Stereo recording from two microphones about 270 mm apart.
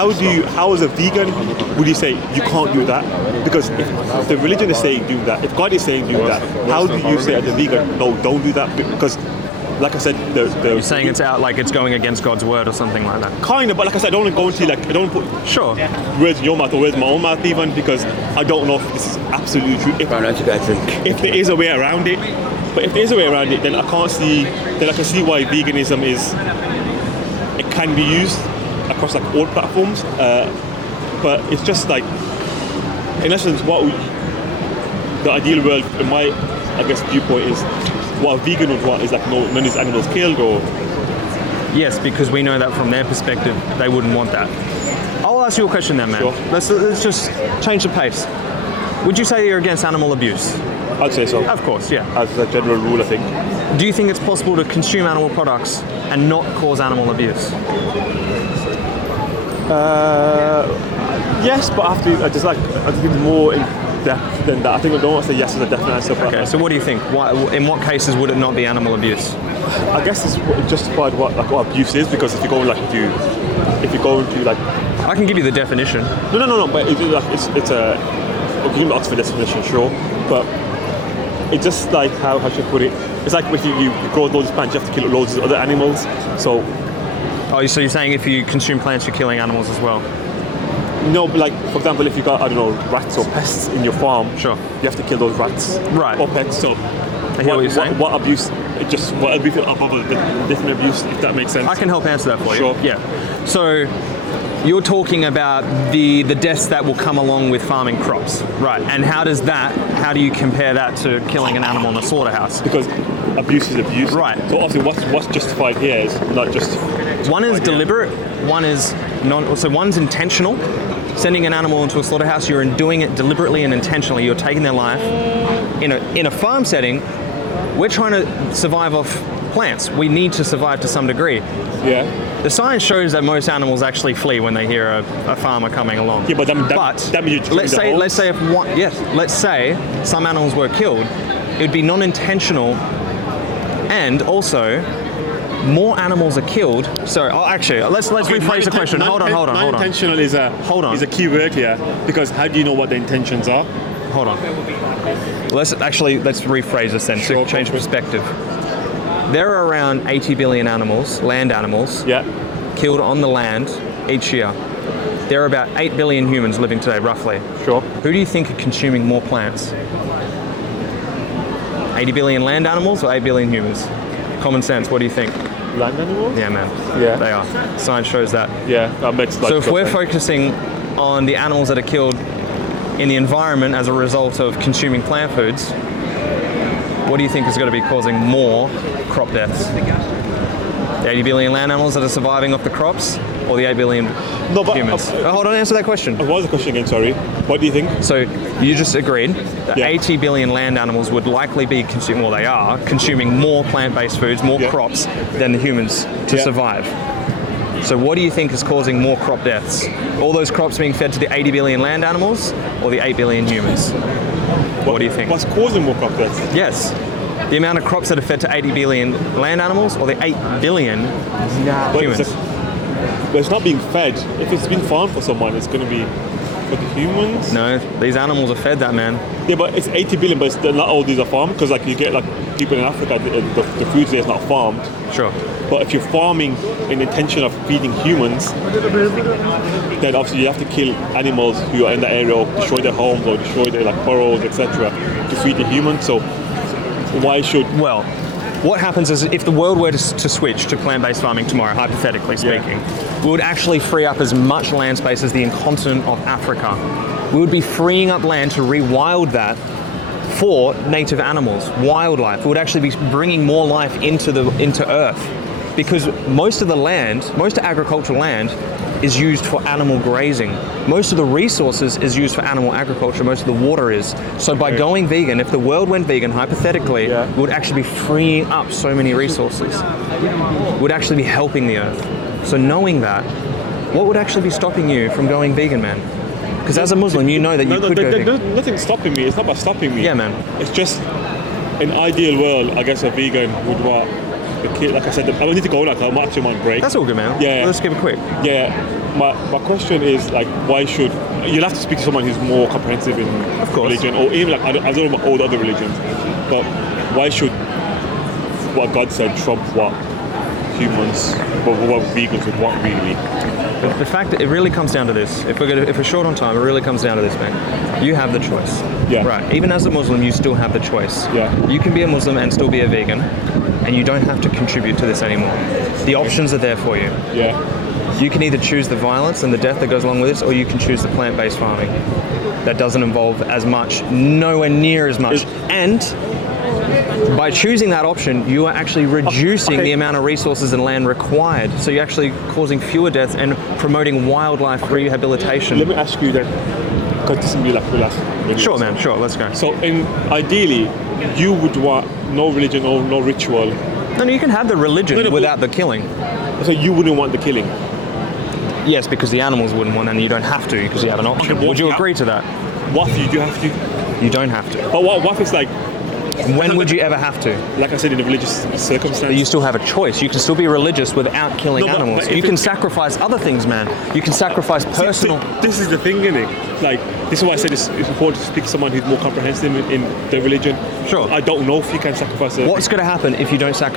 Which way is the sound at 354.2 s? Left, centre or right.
Left.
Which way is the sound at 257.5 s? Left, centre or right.
Centre.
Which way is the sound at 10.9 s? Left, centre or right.
Left.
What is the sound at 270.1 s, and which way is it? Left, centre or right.
Speech, left.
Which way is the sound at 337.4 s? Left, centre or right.
Left.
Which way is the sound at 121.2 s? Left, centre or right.
Left.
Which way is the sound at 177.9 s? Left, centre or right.
Left.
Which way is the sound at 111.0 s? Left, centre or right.
Left.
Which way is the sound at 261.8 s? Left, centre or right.
Left.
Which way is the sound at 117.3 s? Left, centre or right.
Left.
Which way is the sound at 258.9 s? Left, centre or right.
Left.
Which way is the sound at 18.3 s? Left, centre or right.
Centre.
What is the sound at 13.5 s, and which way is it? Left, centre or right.
Speech, centre.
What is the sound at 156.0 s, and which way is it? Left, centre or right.
Speech, left.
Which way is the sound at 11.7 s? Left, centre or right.
Left.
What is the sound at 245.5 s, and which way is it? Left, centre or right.
Speech, right.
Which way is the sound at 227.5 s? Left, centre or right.
Left.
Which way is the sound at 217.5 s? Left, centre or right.
Left.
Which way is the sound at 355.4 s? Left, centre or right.
Left.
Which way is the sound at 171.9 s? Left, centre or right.
Left.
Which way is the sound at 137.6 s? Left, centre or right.
Left.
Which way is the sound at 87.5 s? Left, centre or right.
Left.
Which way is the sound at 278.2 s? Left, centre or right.
Left.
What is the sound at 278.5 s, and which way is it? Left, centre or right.
Speech, left.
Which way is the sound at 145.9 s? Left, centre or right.
Left.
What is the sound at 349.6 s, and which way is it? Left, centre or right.
Speech, right.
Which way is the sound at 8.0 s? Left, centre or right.
Centre.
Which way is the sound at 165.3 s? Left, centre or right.
Left.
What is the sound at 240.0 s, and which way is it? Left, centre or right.
Speech, right.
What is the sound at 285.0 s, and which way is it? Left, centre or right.
Speech, left.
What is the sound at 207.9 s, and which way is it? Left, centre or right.
Speech, left.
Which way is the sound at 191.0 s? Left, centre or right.
Left.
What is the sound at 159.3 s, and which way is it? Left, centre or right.
Speech, left.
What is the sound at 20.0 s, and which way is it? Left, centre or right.
Speech, centre.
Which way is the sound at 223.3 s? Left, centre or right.
Right.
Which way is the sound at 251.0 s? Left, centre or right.
Left.